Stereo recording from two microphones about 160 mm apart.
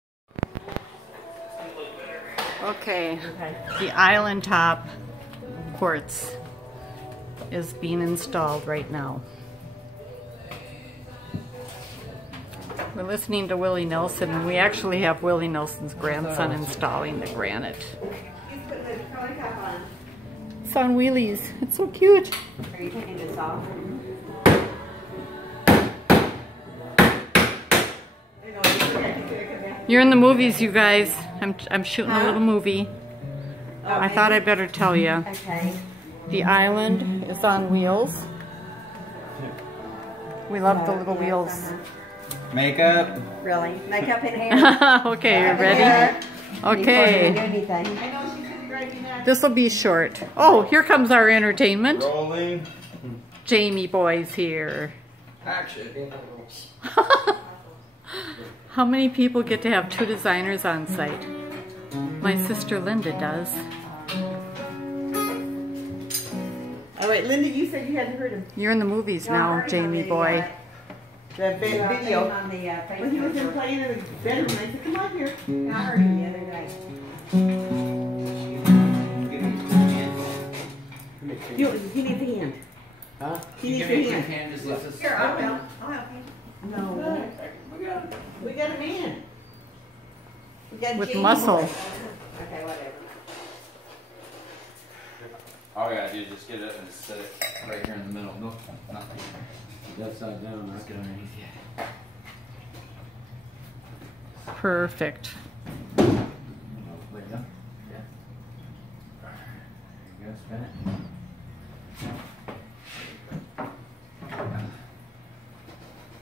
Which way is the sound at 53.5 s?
10° right (ahead or behind).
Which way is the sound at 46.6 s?
15° right (ahead or behind).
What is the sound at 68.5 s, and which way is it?
A woman's voice, 15° right (ahead or behind).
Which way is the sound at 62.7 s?
5° right (ahead or behind).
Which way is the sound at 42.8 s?
40° left (ahead or behind).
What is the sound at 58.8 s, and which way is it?
A woman's voice, 5° right (ahead or behind).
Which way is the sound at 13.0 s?
5° right (ahead or behind).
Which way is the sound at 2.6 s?
15° right (ahead or behind).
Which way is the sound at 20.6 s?
15° right (ahead or behind).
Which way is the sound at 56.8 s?
10° right (ahead or behind).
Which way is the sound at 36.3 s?
10° right (ahead or behind).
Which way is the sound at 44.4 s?
5° right (ahead or behind).